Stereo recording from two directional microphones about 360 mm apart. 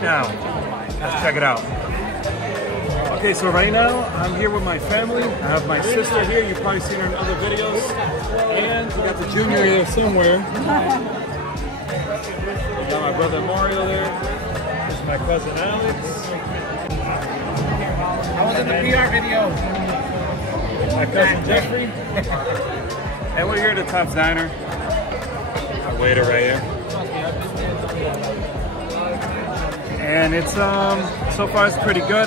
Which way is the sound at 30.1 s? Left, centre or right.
Centre.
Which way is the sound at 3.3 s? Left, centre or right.
Centre.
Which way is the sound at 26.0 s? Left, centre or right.
Left.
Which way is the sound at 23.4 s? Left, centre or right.
Centre.